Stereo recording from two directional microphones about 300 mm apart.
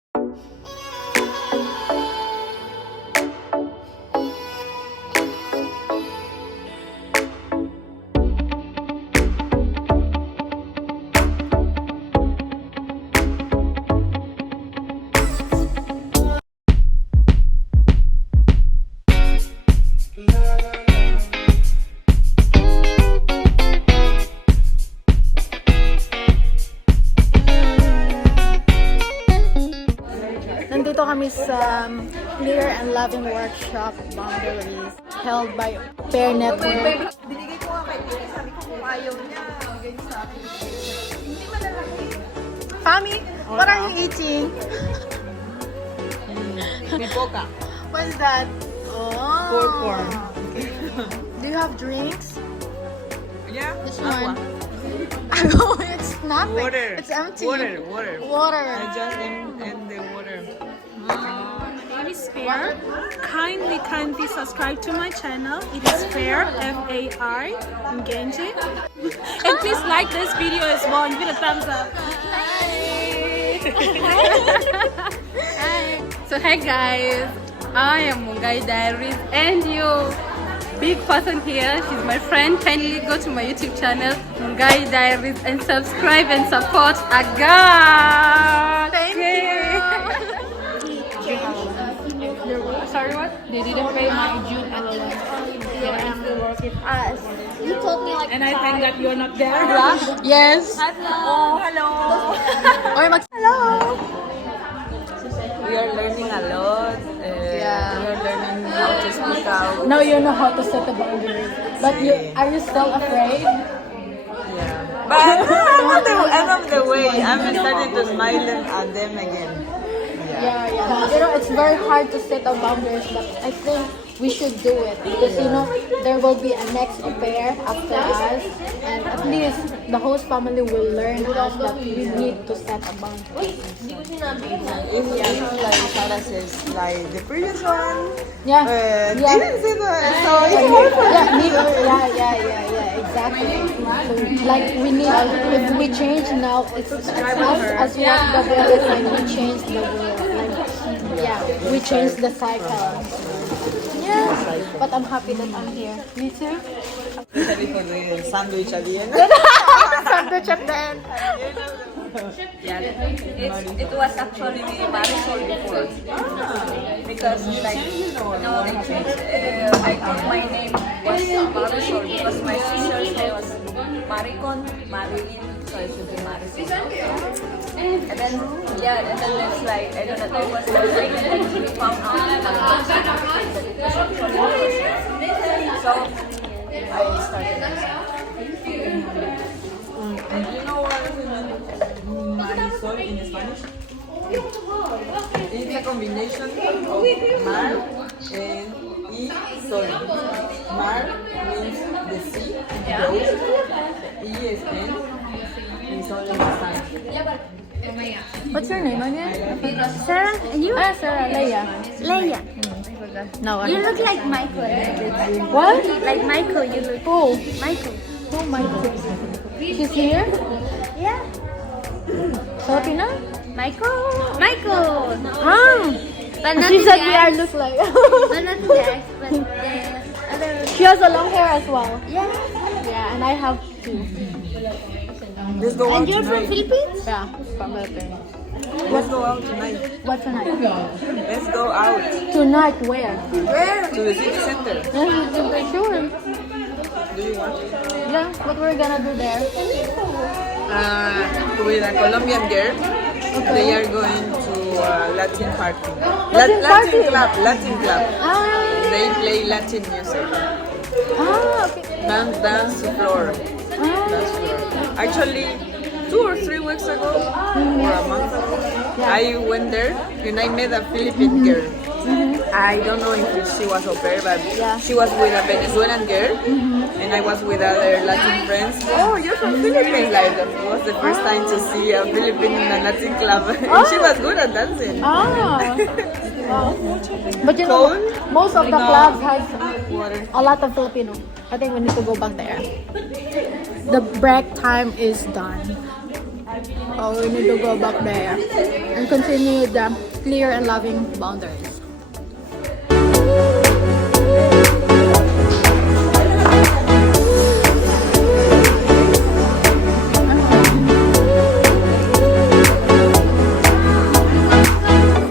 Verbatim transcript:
Nandito kami sa Clear and Loving Workshop Boundaries held by Pair Network. Binigay ko nga kay Tito, sabi ko kung ayaw niya, bigay niya sa akin. Hindi malalaki. Fami, what are you eating? Pipoca. What's that? Oh. Pork corn. Do you have drinks? Yeah. This one. Oh, it's nothing. Water. It's empty. Water. Water. Water. I just in, in the water. My name is Fair. Kindly, kindly subscribe to my channel. It is Fair, F A R, Ngenje. And please like this video as well and give it a thumbs up. Hi. Hi. So hey guys, I am Mungai Diaries and you big person here. She's my friend. Kindly go to my YouTube channel, Mungai Diaries, and subscribe and support Aga. Thank Yay. you. Sorry, what? They didn't pay my June allowance. Yeah, I'm still working. Uh, you told me like. And I think that you're not there. Yes. Hello. Oh, hello. Hello. We are learning a lot. Uh, yeah. We are learning how to speak out. Now you know how to set a boundary. But you are you still afraid? Yeah. But I'm on the end of the way. I'm starting to smile at them again. Yeah, yeah. You know, it's very hard to set a boundaries, but I think we should do it because you know there will be a next pair after us, and at least the host family will learn us that we need to set a boundary. If you like Sarah says, like the previous one, yeah, uh, yeah. didn't say that, so it's more fun. Yeah, yeah, yeah, yeah, yeah, exactly. So, like we need, if we change now, it's, it's us as what Gabriel is like. We change the world. Yeah, we changed the cycle. Yeah, but I'm happy that I'm here. Me too. Sorry for the sandwich at the end. Sandwich at the end. Yeah, it's, it was actually Marisol before. Ah. Because like, no, they changed, uh, I thought my name was Marisol because my sister's name was Maricon, Marilyn, so it should be Marisol. And then, yeah, and then it's like, I don't know, it was like, we found out that it was actually Marisol. So, I started this. And you know what Marisol in Spanish? It's a combination of mar and y sol. Mar means the sea, the ocean. Y is end, and sol is the sun. What's your name again? Sarah, and you? Ah, Sarah, Leia. Leia. Mm. No, you look like Michael. What? Like Michael, you look. Who? Michael. Who, Michael? She's here? Yeah. Filipina? Michael. Michael. Huh? But not she said we are look like. But not the ex, but the other. She has a long hair as well. Yeah. Yeah, and I have two. Let's go and out you're tonight. From Philippines? Yeah, from Philippines. Let's go out tonight. What tonight? Let's go out. Tonight where? Where? To the city center. Sure. Do you want? Yeah, what we're gonna do there? Uh, with a Colombian girl. Okay. They are going to uh, Latin party. Latin, La party? Latin club. Latin club. Ah. They play Latin music. Ah, okay. Dance, dance floor. Ah. Dance floor. Actually, two or three weeks ago, mm-hmm. or a month ago, yeah. I went there and I met a Philippine girl. Mm-hmm. I don't know if she was au pair, but yeah. she was with a Venezuelan girl, mm-hmm. and I was with other Latin friends. Oh, you're from Philippines! Like, it was the first time to see a Philippine in a Latin club, and oh. she was good at dancing. Ah. Wow. But you know, Cold? most of the clubs has a lot of Filipino. I think we need to go back there. The break time is done. Oh, we need to go back there and continue the clear and loving boundaries.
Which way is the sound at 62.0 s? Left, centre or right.
Centre.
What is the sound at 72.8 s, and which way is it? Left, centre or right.
Music, centre.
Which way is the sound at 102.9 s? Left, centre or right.
Centre.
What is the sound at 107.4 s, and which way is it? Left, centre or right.
Music, centre.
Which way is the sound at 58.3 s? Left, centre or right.
Centre.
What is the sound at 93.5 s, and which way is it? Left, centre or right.
A woman's voice, centre.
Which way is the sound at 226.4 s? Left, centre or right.
Centre.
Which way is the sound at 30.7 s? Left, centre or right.
Centre.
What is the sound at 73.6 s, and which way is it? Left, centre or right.
Speech, left.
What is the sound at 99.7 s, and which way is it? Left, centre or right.
Speech, centre.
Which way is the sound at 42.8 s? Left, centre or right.
Centre.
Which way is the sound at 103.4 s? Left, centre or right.
Centre.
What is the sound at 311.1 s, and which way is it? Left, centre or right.
Music, centre.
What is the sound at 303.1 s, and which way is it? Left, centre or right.
Music, centre.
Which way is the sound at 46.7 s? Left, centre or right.
Centre.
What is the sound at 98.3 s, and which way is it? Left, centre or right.
A woman's voice, left.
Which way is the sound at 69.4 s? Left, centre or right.
Centre.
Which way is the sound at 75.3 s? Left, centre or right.
Centre.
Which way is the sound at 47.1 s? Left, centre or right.
Centre.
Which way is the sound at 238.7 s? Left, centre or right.
Centre.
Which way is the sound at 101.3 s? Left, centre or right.
Centre.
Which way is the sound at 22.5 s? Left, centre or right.
Centre.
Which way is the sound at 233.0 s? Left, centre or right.
Centre.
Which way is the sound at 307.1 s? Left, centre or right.
Centre.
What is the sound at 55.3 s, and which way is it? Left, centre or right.
Speech, centre.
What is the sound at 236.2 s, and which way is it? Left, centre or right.
Speech, centre.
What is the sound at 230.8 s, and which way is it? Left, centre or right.
A woman's voice, centre.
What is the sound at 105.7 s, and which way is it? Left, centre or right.
Speech, centre.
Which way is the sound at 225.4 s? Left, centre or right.
Centre.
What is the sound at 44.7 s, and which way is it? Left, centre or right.
Music, centre.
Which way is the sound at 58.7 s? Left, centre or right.
Centre.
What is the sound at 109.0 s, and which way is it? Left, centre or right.
A woman's voice, centre.